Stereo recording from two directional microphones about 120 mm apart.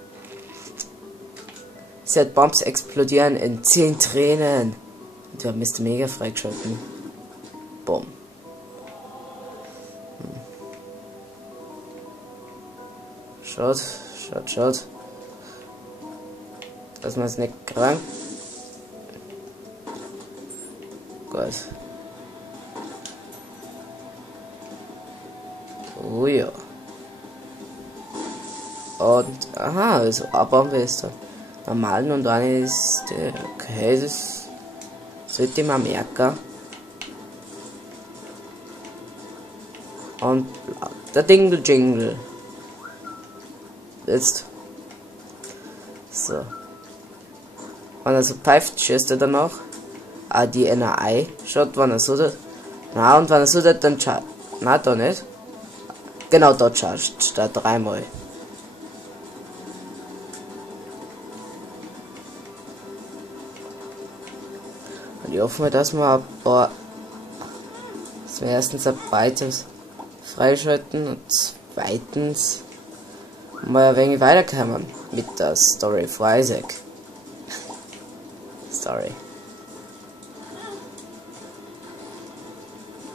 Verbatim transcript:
Set Bombs explodieren in zehn Tränen. Und wir haben Mister Mega freigeschalten. Boom. Hm. Schaut, schaut, schaut. Dass man es nicht krank. Gut. Oh ja. Und, aha, also A-Bombe ist dann normalen und eine ist, okay, das sollte man merken. Und der Dingle Jingle. Jetzt. So. Wenn er so pfeift, schießt er dann noch. Ah, die N R I. Schaut, wenn er so tut. Na, und wenn er so tut, dann chargt. Na, da nicht. Genau, dort chargt. Da dreimal. Und ich hoffe mal, dass wir ein paar. Dass wir erstens ein paar Items freischalten und zweitens mal ein wenig weiterkommen mit der Story von Isaac. Story.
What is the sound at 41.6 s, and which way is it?
Speech, 20° right (ahead or behind).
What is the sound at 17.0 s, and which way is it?
Speech, 25° right (ahead or behind).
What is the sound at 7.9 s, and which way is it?
Speech, 20° right (ahead or behind).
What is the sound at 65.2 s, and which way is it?
Speech, 25° right (ahead or behind).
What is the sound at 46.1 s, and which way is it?
Music, 20° right (ahead or behind).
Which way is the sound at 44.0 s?
20° right (ahead or behind).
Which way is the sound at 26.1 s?
25° right (ahead or behind).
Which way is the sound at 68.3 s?
35° right (ahead or behind).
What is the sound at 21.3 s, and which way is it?
Speech, 20° right (ahead or behind).